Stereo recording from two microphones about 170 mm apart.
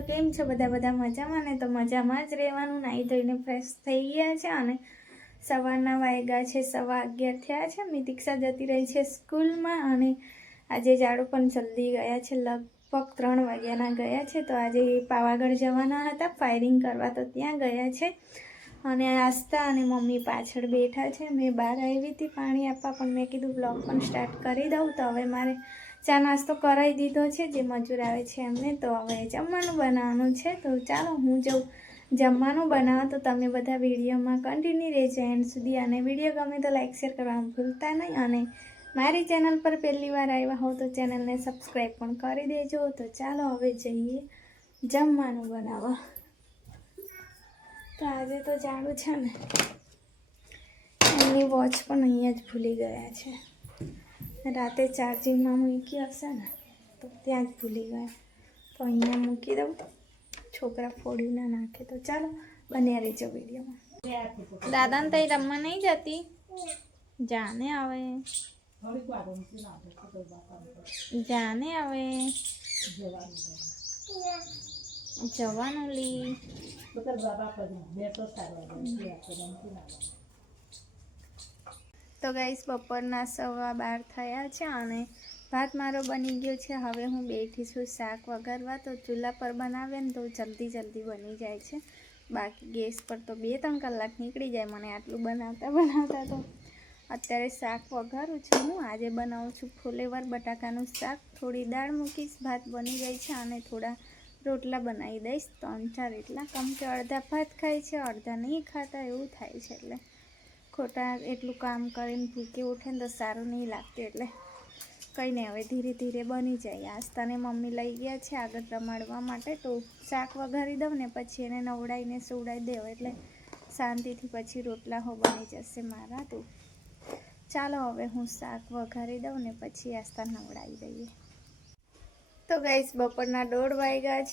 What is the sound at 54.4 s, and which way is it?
A woman's voice, 15° left (ahead or behind).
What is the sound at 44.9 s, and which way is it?
A woman's voice, 15° left (ahead or behind).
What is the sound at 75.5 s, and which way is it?
Speech, centre (ahead or behind).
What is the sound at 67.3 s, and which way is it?
Speech, centre (ahead or behind).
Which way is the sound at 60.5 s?
15° left (ahead or behind).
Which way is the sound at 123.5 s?
15° left (ahead or behind).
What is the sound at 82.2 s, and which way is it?
A woman's voice, 15° left (ahead or behind).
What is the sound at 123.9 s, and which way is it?
Speech, 15° left (ahead or behind).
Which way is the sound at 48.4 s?
20° left (ahead or behind).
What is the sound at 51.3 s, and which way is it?
A woman's voice, 15° left (ahead or behind).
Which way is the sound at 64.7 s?
Centre (ahead or behind).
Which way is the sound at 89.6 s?
10° left (ahead or behind).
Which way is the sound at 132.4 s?
15° left (ahead or behind).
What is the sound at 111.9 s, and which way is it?
Speech, 10° left (ahead or behind).